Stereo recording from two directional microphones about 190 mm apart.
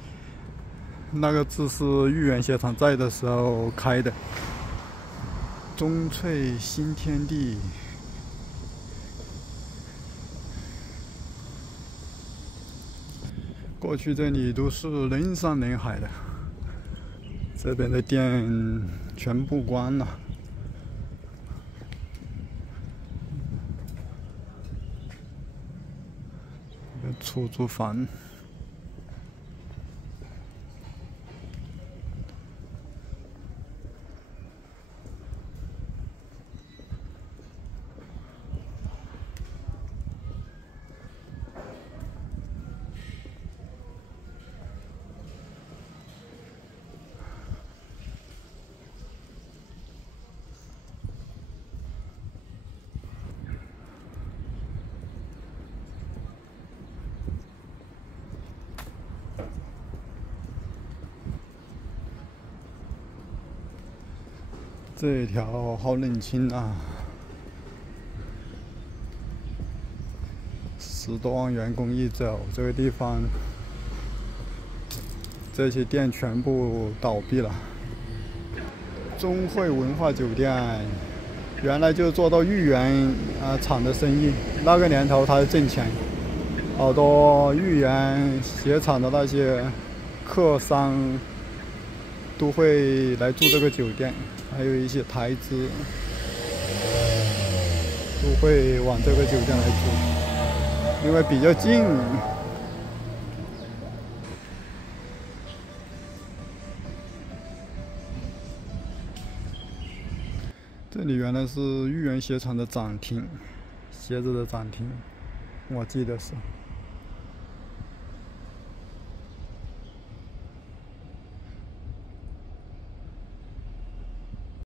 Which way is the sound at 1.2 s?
5° left (ahead or behind).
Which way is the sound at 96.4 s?
45° left (ahead or behind).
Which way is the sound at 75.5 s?
5° left (ahead or behind).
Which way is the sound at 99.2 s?
45° left (ahead or behind).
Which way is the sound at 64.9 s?
10° left (ahead or behind).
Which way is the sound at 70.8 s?
Centre (ahead or behind).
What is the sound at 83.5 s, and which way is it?
Speech, 5° left (ahead or behind).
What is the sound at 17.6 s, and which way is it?
A man's voice, 10° left (ahead or behind).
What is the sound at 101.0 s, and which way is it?
Speech, centre (ahead or behind).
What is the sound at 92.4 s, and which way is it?
Speech, 5° left (ahead or behind).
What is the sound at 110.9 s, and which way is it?
Speech, 5° left (ahead or behind).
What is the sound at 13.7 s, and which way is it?
A man's voice, 5° left (ahead or behind).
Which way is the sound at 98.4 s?
Centre (ahead or behind).